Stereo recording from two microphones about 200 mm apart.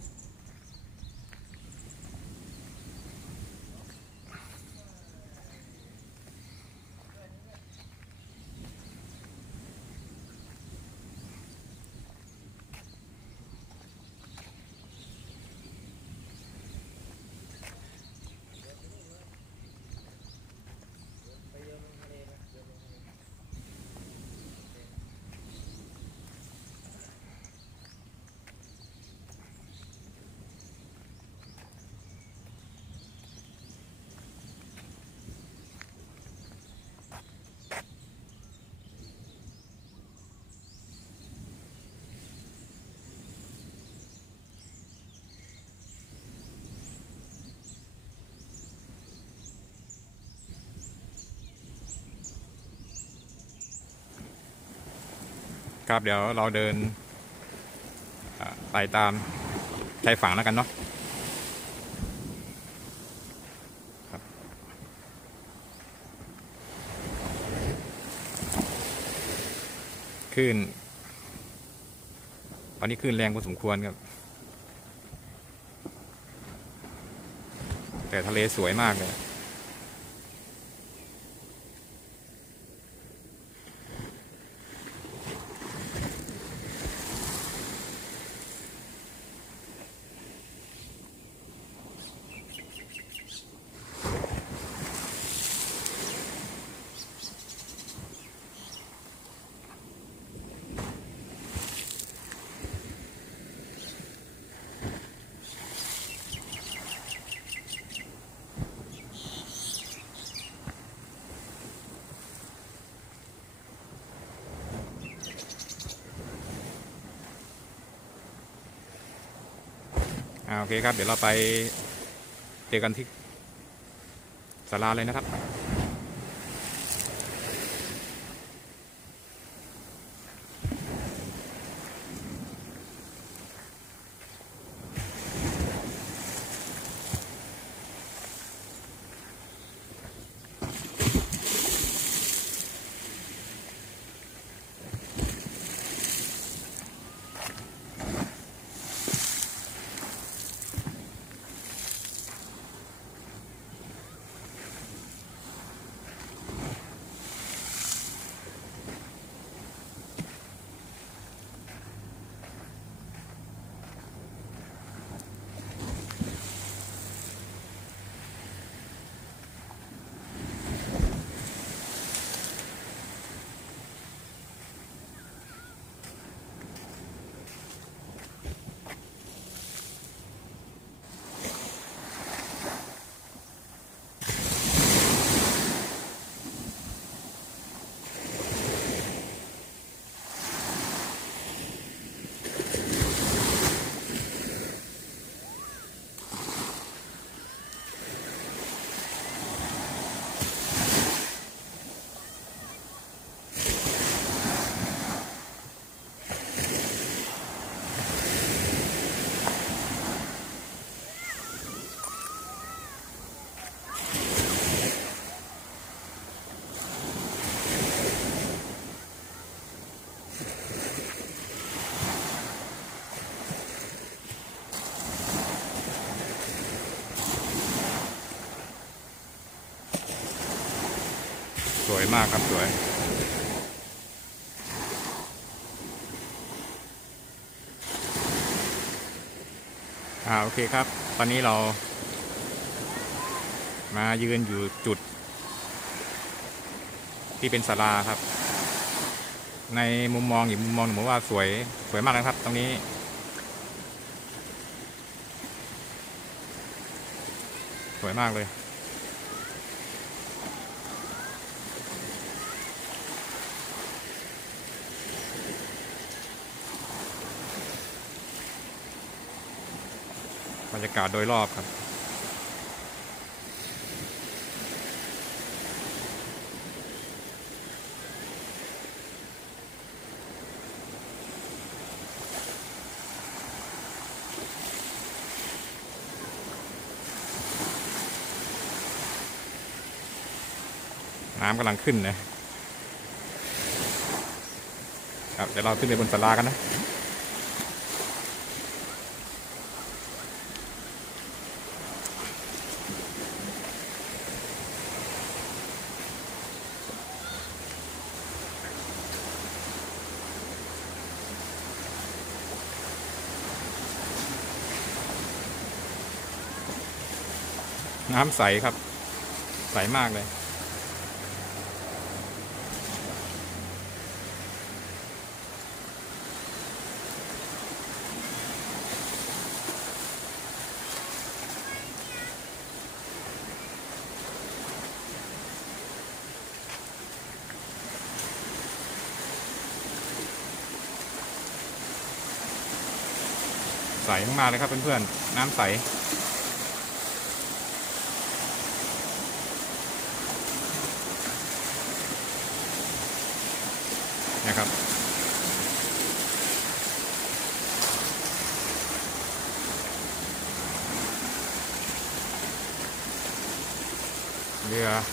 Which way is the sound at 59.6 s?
30° right (ahead or behind).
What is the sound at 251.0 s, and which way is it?
Speech, centre (ahead or behind).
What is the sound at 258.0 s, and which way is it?
Speech, centre (ahead or behind).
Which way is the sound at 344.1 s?
Centre (ahead or behind).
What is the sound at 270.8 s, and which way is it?
Speech, 5° left (ahead or behind).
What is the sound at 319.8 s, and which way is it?
Speech, 5° left (ahead or behind).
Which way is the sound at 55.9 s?
Centre (ahead or behind).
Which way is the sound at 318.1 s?
Centre (ahead or behind).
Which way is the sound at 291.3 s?
Centre (ahead or behind).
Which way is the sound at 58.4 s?
5° left (ahead or behind).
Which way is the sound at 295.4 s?
Centre (ahead or behind).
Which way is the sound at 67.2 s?
40° right (ahead or behind).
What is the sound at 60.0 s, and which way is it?
Speech, 5° left (ahead or behind).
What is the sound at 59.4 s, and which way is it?
Boat, 15° right (ahead or behind).